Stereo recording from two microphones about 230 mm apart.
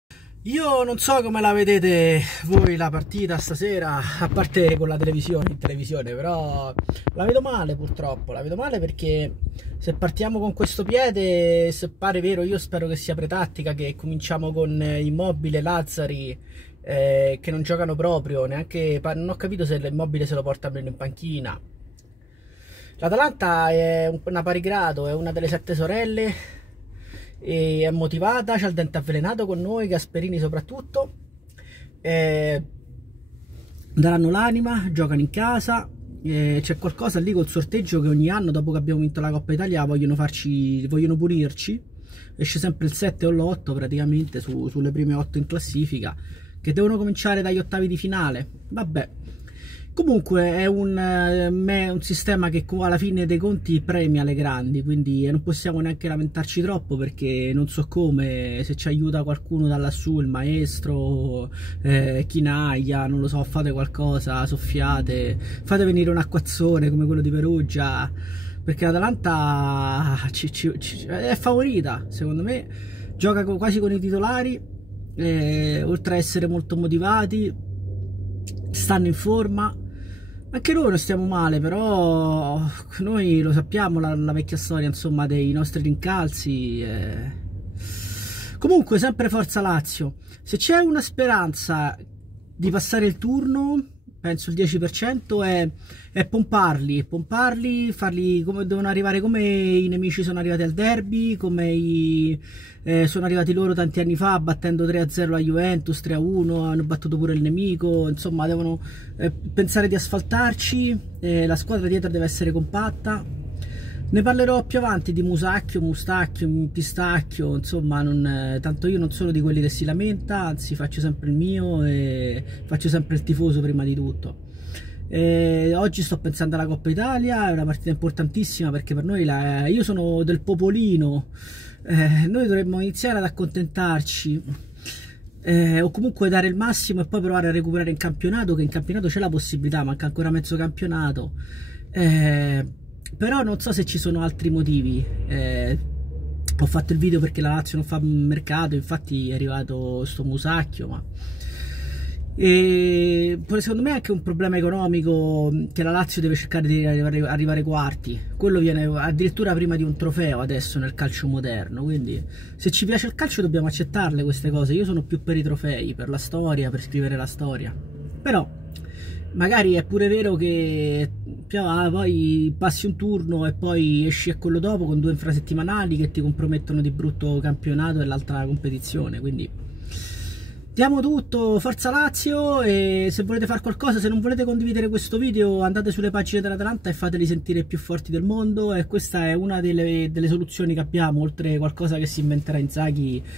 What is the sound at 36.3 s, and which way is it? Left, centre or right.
Speech, centre.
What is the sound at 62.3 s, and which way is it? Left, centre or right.
Speech, centre.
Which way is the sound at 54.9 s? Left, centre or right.
Centre.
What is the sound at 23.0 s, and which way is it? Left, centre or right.
Speech, centre.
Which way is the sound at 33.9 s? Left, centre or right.
Centre.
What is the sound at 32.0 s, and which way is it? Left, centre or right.
Speech, centre.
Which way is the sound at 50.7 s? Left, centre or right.
Centre.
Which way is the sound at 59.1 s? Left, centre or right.
Centre.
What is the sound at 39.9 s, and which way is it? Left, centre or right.
Speech, centre.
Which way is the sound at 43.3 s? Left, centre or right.
Centre.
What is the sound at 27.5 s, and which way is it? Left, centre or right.
Speech, centre.